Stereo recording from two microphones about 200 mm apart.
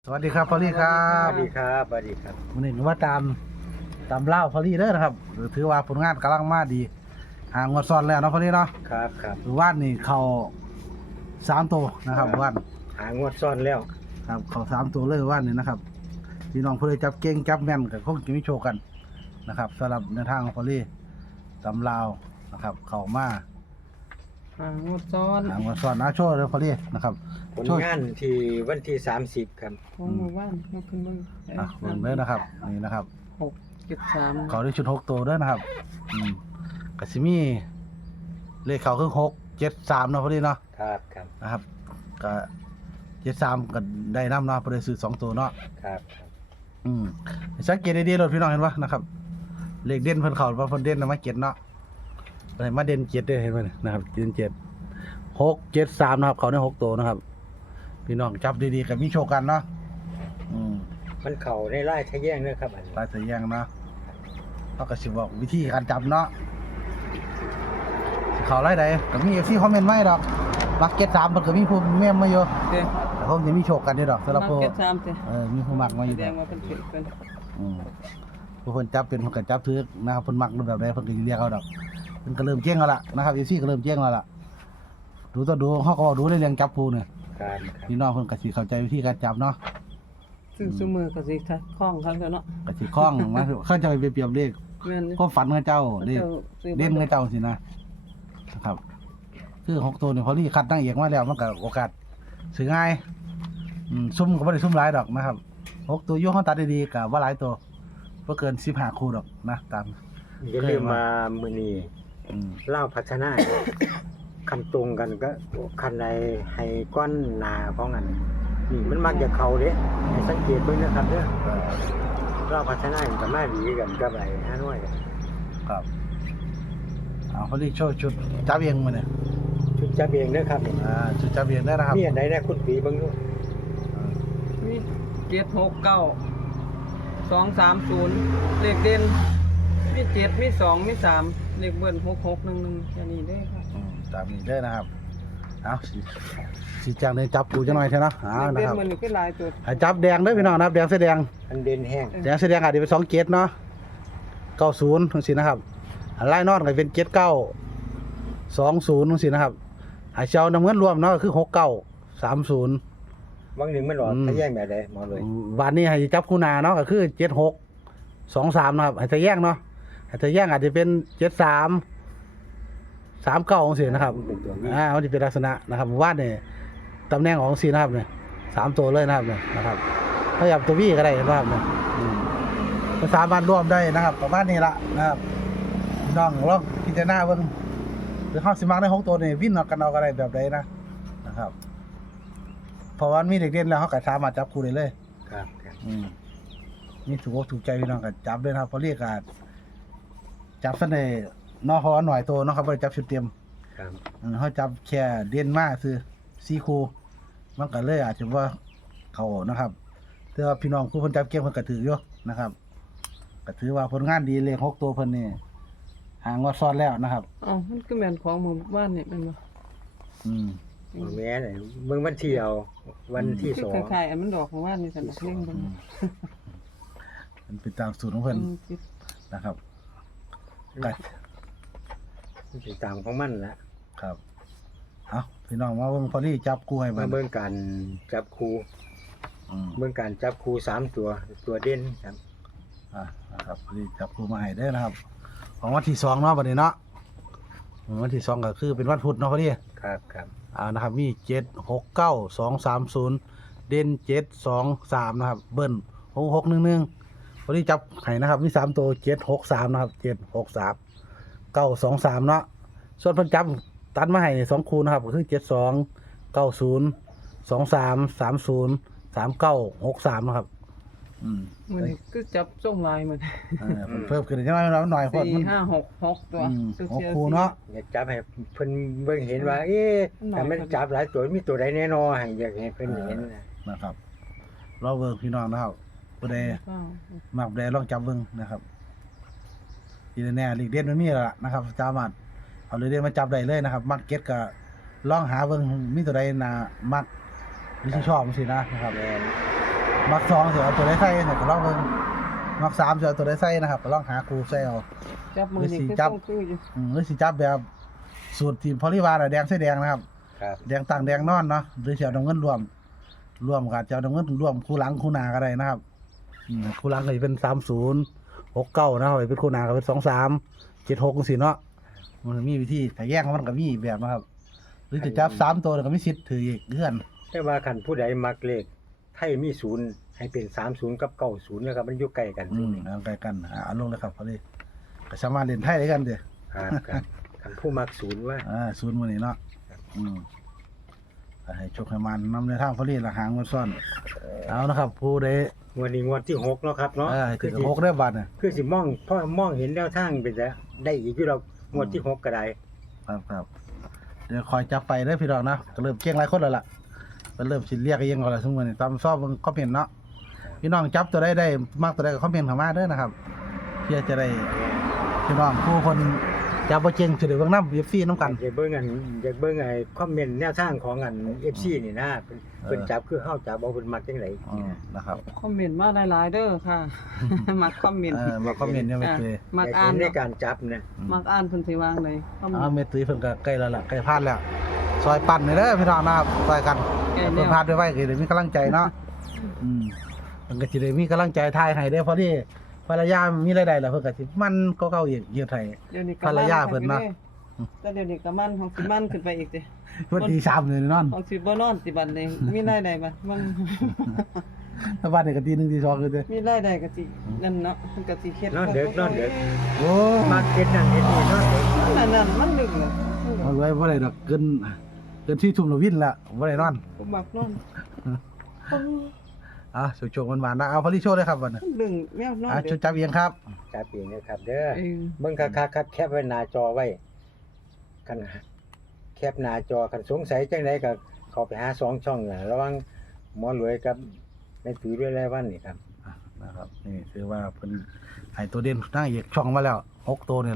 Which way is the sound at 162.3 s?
5° right (ahead or behind).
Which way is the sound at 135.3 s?
55° left (ahead or behind).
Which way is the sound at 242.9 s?
Centre (ahead or behind).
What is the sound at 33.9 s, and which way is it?
Speech, 50° left (ahead or behind).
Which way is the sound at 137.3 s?
55° left (ahead or behind).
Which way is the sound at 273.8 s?
5° left (ahead or behind).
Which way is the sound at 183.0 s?
5° right (ahead or behind).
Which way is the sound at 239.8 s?
5° left (ahead or behind).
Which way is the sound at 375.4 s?
60° left (ahead or behind).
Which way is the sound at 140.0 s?
55° left (ahead or behind).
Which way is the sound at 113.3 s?
45° left (ahead or behind).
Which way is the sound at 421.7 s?
45° left (ahead or behind).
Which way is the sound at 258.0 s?
15° right (ahead or behind).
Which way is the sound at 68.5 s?
Centre (ahead or behind).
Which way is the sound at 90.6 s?
40° left (ahead or behind).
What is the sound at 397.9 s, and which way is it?
Speech, 45° left (ahead or behind).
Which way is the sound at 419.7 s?
Centre (ahead or behind).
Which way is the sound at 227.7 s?
Centre (ahead or behind).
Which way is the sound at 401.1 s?
40° left (ahead or behind).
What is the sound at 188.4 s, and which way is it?
Speech, 5° left (ahead or behind).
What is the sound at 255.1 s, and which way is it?
A man's voice, 5° left (ahead or behind).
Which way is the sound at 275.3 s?
55° left (ahead or behind).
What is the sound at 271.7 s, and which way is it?
Speech, 55° left (ahead or behind).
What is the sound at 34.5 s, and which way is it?
Speech, 5° right (ahead or behind).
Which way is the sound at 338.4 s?
5° right (ahead or behind).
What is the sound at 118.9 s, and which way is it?
Speech, 10° left (ahead or behind).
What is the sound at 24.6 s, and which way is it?
Speech, 55° left (ahead or behind).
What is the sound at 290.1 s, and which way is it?
Speech, centre (ahead or behind).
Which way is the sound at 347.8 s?
10° right (ahead or behind).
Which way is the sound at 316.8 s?
5° right (ahead or behind).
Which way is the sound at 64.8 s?
Centre (ahead or behind).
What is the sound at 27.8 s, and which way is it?
Speech, 5° left (ahead or behind).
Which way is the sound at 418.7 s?
Centre (ahead or behind).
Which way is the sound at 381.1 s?
60° left (ahead or behind).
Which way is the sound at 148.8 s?
35° left (ahead or behind).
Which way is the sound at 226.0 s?
45° left (ahead or behind).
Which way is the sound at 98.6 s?
25° right (ahead or behind).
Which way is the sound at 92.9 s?
30° right (ahead or behind).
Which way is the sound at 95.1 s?
30° right (ahead or behind).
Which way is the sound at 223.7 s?
40° left (ahead or behind).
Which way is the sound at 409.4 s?
55° left (ahead or behind).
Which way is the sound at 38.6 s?
Centre (ahead or behind).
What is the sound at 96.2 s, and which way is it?
Speech, 55° left (ahead or behind).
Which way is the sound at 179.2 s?
55° left (ahead or behind).